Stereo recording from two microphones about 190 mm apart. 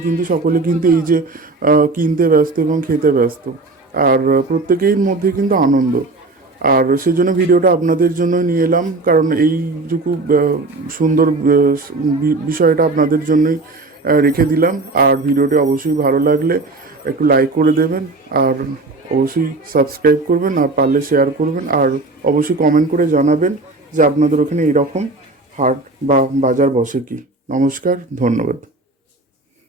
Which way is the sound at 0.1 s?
45° right (ahead or behind).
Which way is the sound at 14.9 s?
55° right (ahead or behind).